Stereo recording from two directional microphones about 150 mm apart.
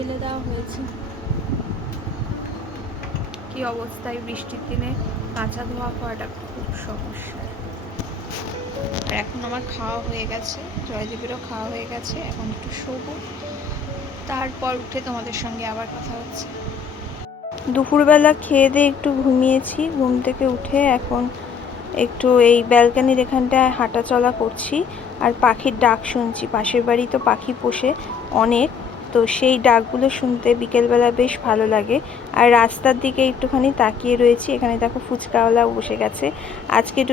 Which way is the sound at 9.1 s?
15° right (ahead or behind).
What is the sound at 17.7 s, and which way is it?
Speech, 10° left (ahead or behind).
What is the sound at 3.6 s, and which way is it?
Speech, 10° right (ahead or behind).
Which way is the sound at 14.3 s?
20° right (ahead or behind).